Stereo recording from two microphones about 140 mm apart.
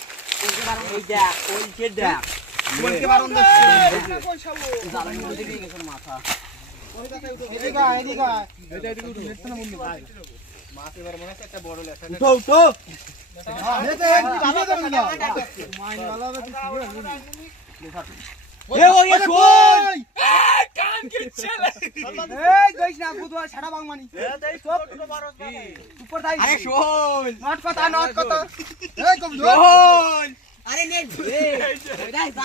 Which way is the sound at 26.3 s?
75° left (ahead or behind).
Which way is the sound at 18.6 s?
60° left (ahead or behind).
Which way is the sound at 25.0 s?
80° left.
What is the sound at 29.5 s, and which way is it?
Speech, 80° left.